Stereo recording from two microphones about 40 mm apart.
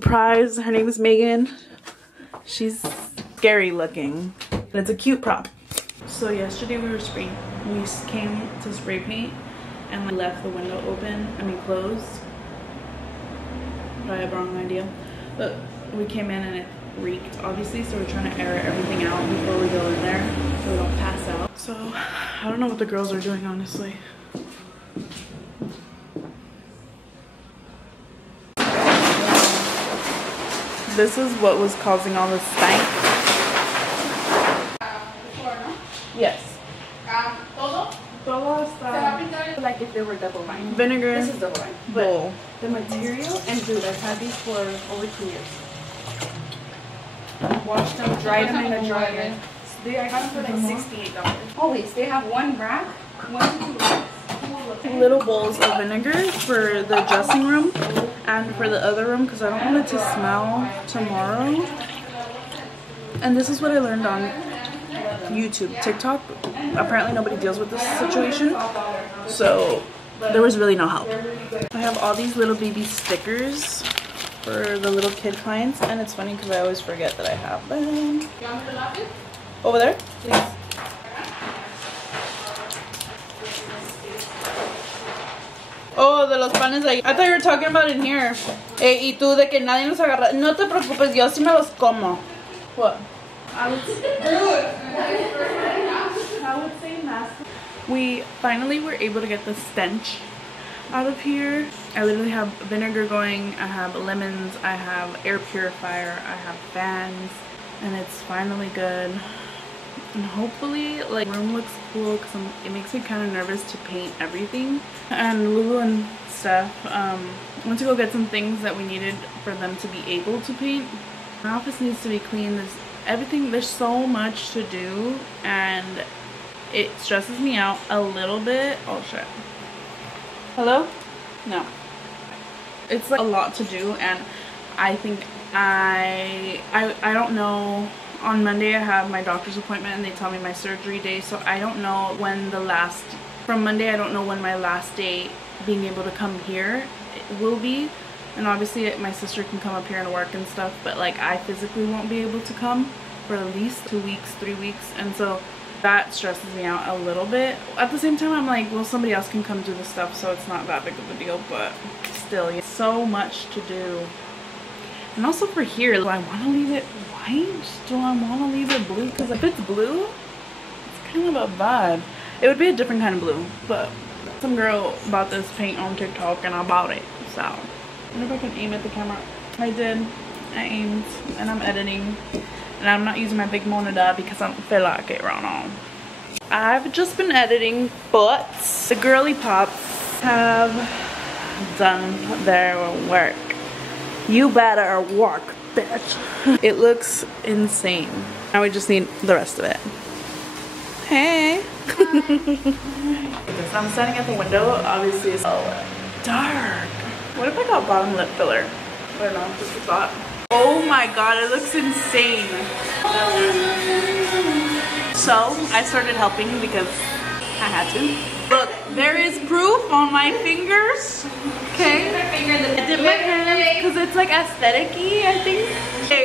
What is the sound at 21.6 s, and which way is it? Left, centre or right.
Speech, centre.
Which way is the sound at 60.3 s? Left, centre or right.
Centre.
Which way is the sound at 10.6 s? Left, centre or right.
Left.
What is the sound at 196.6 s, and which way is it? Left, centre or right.
Speech, centre.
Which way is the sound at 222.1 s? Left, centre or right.
Centre.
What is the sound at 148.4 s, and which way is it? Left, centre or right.
Speech, centre.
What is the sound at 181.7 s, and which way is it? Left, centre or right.
Speech, left.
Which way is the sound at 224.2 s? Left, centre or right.
Right.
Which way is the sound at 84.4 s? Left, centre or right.
Left.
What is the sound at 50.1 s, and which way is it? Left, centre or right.
A woman's voice, centre.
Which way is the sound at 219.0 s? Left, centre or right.
Centre.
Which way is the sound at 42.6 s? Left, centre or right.
Left.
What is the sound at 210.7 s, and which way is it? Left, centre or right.
A woman's voice, centre.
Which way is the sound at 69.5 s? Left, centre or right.
Centre.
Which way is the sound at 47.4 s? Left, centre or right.
Centre.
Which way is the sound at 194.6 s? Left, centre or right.
Right.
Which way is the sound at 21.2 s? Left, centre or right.
Left.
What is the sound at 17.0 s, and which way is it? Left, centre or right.
A woman's voice, left.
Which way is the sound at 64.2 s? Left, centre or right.
Centre.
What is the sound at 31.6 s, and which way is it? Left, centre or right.
Speech, left.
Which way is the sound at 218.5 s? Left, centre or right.
Right.